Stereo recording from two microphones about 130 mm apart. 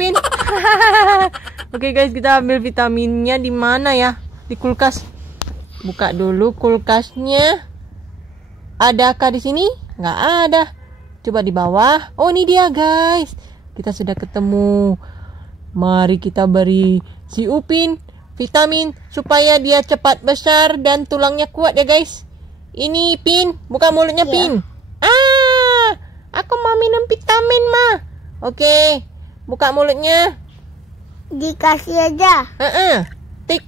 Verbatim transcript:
vitamin. Oke okay, guys, kita ambil vitaminnya di mana ya? Di kulkas. Buka dulu kulkasnya. Adakah di sini? Nggak ada. Coba di bawah. Oh, ini dia guys. Kita sudah ketemu. Mari kita beri si Upin vitamin supaya dia cepat besar dan tulangnya kuat ya guys. Ini Pin, buka mulutnya ya. Pin. Ah, aku mau minum vitamin mah. Oke, buka mulutnya. Dikasih aja. Uh-uh. Tik.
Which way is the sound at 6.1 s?
25° right (ahead or behind).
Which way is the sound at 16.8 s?
35° right (ahead or behind).